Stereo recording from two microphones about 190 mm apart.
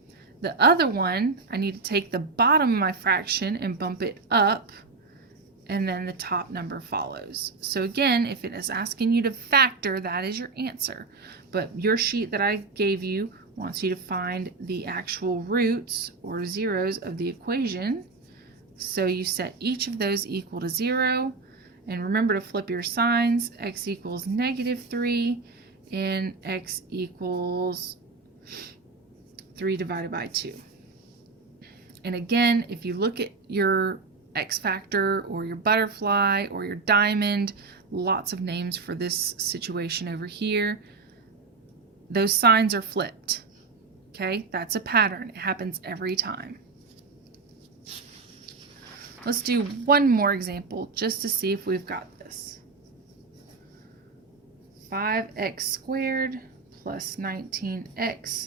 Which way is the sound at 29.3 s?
55° right (ahead or behind).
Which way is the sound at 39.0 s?
55° right (ahead or behind).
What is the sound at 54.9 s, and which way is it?
A woman's voice, 50° right (ahead or behind).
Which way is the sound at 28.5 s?
50° right (ahead or behind).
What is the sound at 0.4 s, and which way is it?
Speech, 60° right (ahead or behind).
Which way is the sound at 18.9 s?
55° right (ahead or behind).